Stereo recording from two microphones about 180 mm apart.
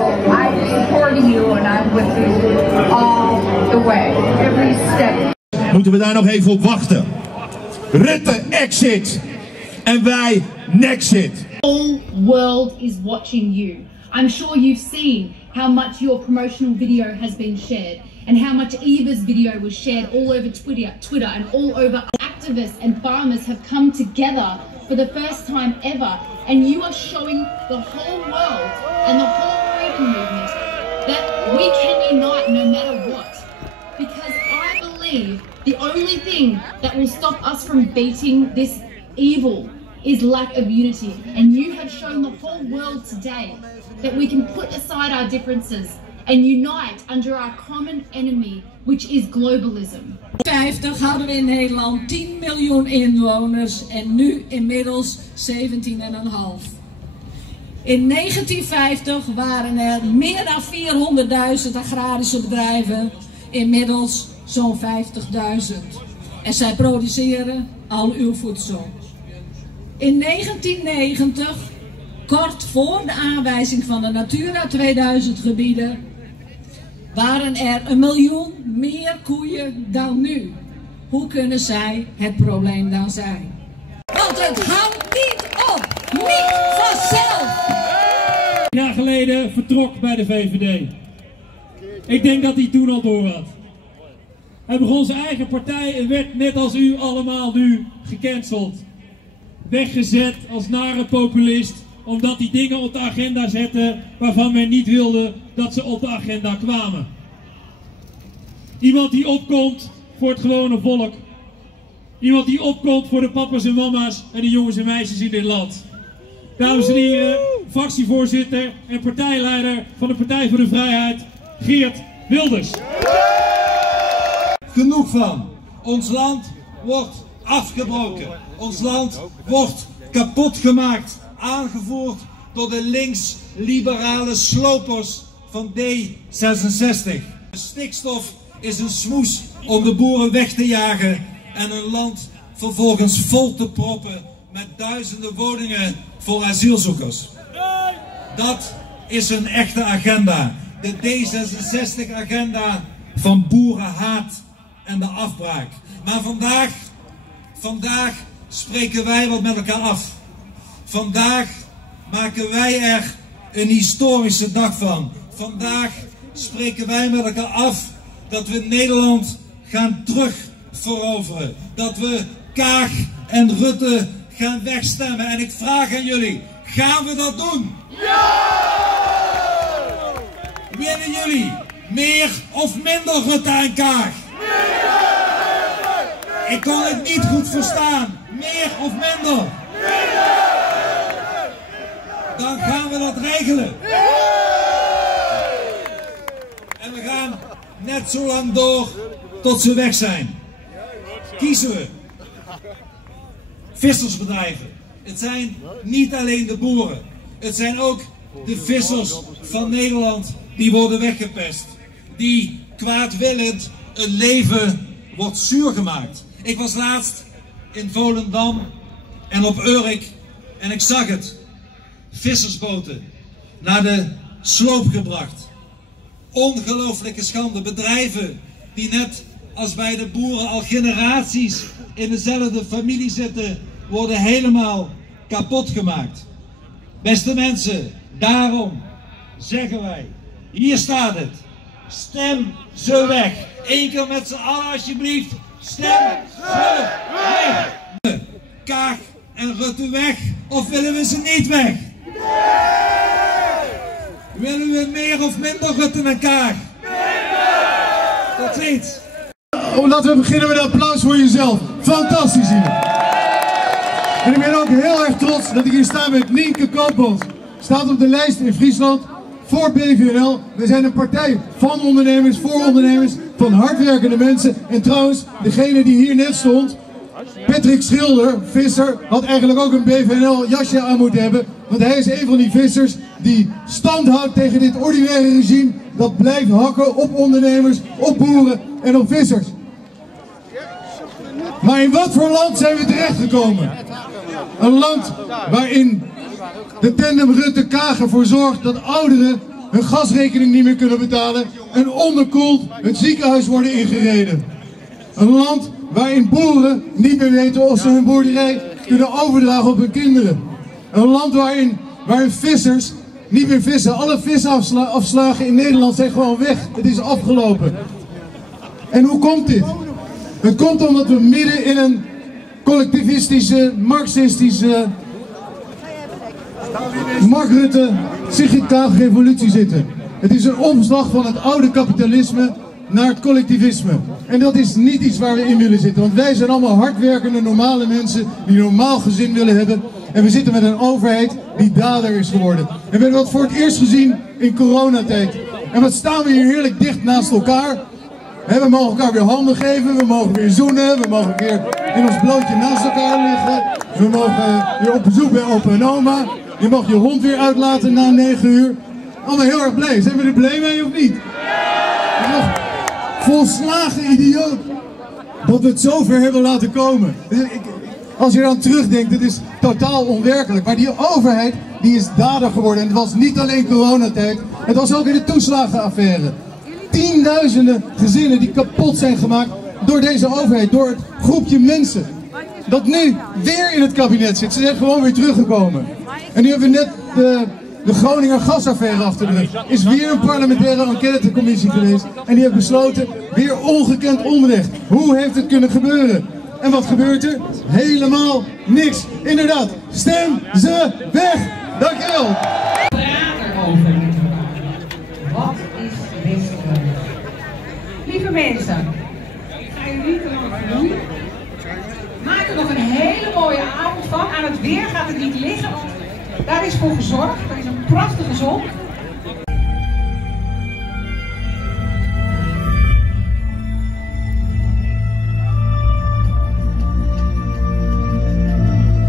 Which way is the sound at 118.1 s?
75° left (ahead or behind).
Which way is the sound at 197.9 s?
55° left (ahead or behind).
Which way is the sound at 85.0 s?
40° right (ahead or behind).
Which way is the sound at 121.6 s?
60° left (ahead or behind).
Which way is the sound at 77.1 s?
45° left (ahead or behind).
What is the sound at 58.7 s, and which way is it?
A woman's voice, 50° left (ahead or behind).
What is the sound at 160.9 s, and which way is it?
A man's voice, 65° left (ahead or behind).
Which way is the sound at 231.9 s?
45° left (ahead or behind).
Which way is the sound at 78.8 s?
75° left (ahead or behind).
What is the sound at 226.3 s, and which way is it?
A man's voice, 70° left (ahead or behind).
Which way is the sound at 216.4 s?
60° left (ahead or behind).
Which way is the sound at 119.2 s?
70° left (ahead or behind).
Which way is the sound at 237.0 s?
40° left (ahead or behind).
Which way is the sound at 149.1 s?
55° left (ahead or behind).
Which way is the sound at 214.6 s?
10° left (ahead or behind).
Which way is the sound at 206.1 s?
55° left (ahead or behind).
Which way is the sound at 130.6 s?
45° left (ahead or behind).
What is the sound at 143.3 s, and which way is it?
A man's voice, 55° left (ahead or behind).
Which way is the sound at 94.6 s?
70° left (ahead or behind).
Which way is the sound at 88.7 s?
55° left (ahead or behind).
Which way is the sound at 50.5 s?
65° left (ahead or behind).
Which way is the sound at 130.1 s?
60° left (ahead or behind).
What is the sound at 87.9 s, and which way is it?
Crowd, 60° right (ahead or behind).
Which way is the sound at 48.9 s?
45° right (ahead or behind).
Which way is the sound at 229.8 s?
50° left (ahead or behind).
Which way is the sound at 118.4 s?
55° left (ahead or behind).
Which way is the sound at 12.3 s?
50° right (ahead or behind).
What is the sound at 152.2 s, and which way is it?
A man's voice, 50° left (ahead or behind).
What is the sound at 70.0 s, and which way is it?
A woman's voice, 70° left (ahead or behind).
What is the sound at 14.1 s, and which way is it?
A woman's voice, 55° right (ahead or behind).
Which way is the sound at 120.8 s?
50° left (ahead or behind).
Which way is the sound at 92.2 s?
50° left (ahead or behind).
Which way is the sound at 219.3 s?
75° left (ahead or behind).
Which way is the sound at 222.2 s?
70° left (ahead or behind).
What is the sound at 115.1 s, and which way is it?
Speech, 70° left (ahead or behind).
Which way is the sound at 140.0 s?
50° left (ahead or behind).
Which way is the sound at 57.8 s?
65° left (ahead or behind).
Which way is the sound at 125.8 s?
45° left (ahead or behind).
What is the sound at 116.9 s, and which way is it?
Speech, 60° left (ahead or behind).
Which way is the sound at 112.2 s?
65° left (ahead or behind).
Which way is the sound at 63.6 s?
50° left (ahead or behind).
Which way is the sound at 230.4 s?
65° left (ahead or behind).